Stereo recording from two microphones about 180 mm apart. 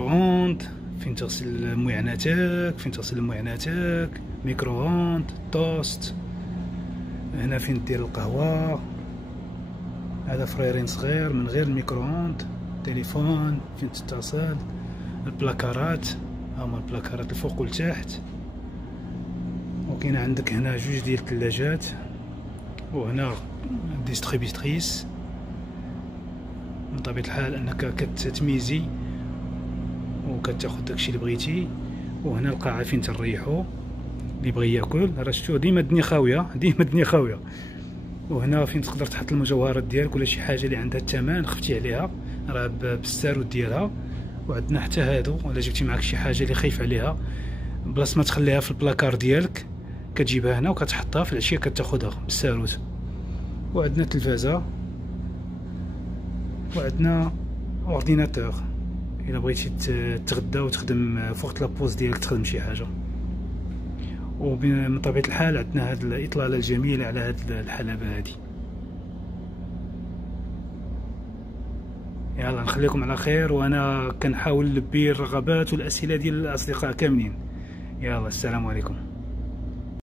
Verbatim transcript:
غوند فين تغسل معاناتك، فين تغسل معاناتك، ميكروغوند، توست. هنا فين دير القهوه. هذا فريرين صغير من غير الميكروغوند. تليفون فين تتصل. البلاكارات هما البلاكارات الفوق والتحت. وكاين عندك هنا جوج ديال الثلاجات، وهنا ديستريبيتريس. من طبيعة الحال انك كتميزي وكتاخد داكشي اللي بغيتي. وهنا القاعه فين تريحو اللي بغى ياكل. راه شفتو ديما الدنيا خاويه، ديما الدنيا خاويه. وهنا فين تقدر تحط المجوهرات ديالك ولا شي حاجه اللي عندها الثمن خفتي عليها، راه بالسارود ديالها. وعندنا حتى هادو، ولا جبتي معاك شي حاجه اللي خايف عليها، بلاص ما تخليها في البلاكار ديالك كتجيبها هنا وكتحطها في العشيه كتاخذها بالسارود. وعندنا تلفازه، وعندنا اورديناتور الا بغيتي تغدى وتخدم في وقت لابوز ديالك تخدم شي حاجه. ومن طبيعه الحال عندنا هاد الاطلاله الجميله على هاد الحلبه هادي. يلا نخليكم على خير، وانا كنحاول نلبي الرغبات والاسئله ديال الاصدقاء كاملين. يلا السلام عليكم.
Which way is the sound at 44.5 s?
15° right (ahead or behind).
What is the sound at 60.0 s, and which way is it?
Speech, 15° left (ahead or behind).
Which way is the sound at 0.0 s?
5° left (ahead or behind).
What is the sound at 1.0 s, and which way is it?
Speech, 5° left (ahead or behind).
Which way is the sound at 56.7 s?
15° left (ahead or behind).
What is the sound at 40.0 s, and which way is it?
Speech, 10° left (ahead or behind).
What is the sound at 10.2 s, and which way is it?
Speech, 15° left (ahead or behind).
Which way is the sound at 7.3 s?
10° left (ahead or behind).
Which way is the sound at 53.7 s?
25° left (ahead or behind).